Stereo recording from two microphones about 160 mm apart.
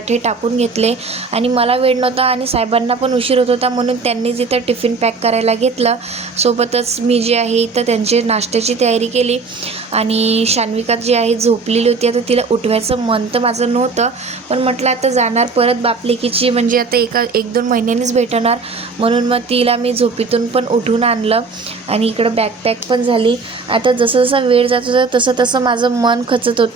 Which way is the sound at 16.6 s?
65° right (ahead or behind).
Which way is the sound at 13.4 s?
40° right (ahead or behind).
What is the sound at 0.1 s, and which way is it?
A woman's voice, 45° right (ahead or behind).